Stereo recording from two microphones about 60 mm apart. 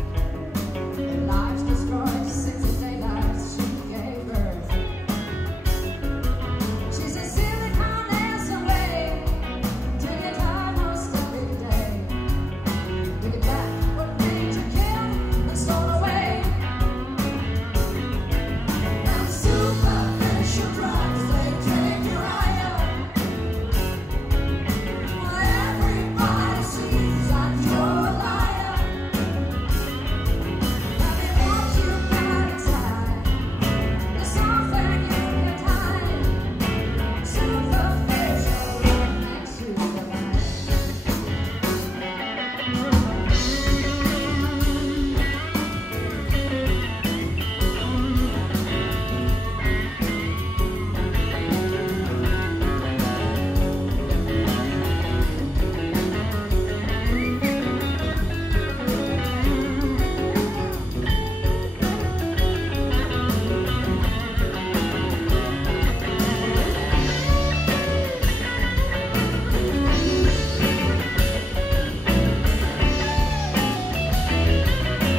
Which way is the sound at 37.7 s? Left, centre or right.
Left.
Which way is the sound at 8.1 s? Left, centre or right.
Left.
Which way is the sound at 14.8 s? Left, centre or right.
Right.